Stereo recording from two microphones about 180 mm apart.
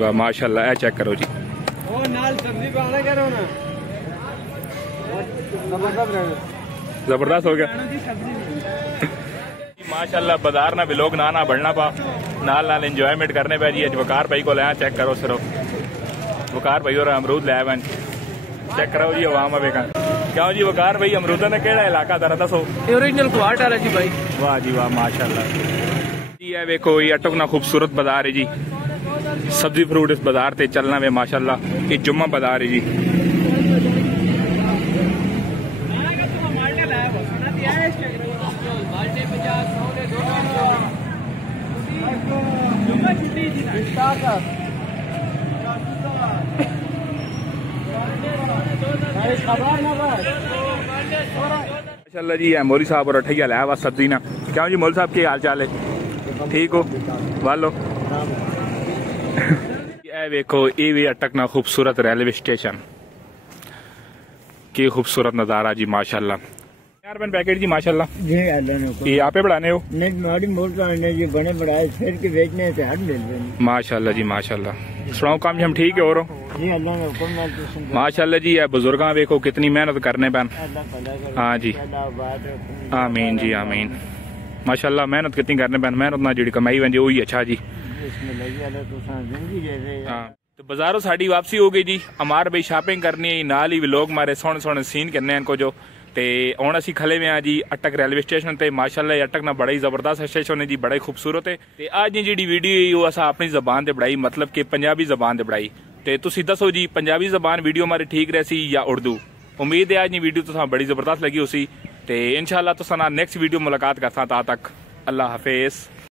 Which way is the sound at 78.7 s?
10° right (ahead or behind).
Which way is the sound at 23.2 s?
5° left (ahead or behind).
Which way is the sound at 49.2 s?
35° right (ahead or behind).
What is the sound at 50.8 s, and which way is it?
Vehicle, 40° left (ahead or behind).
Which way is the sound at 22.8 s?
5° left (ahead or behind).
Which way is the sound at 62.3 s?
15° left (ahead or behind).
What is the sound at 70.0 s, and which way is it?
Speech, 40° left (ahead or behind).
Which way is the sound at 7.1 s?
5° right (ahead or behind).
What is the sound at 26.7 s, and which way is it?
A man's voice, 5° left (ahead or behind).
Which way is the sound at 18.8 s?
15° right (ahead or behind).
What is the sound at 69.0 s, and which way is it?
Speech, centre (ahead or behind).